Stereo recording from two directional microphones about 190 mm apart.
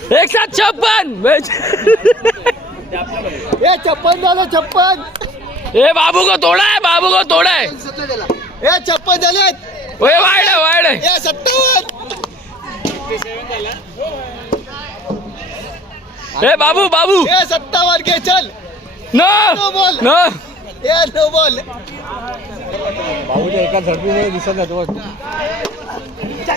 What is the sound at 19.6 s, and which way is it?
Speech, 30° left (ahead or behind).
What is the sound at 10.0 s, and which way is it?
Speech, 10° left (ahead or behind).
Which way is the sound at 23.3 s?
45° right (ahead or behind).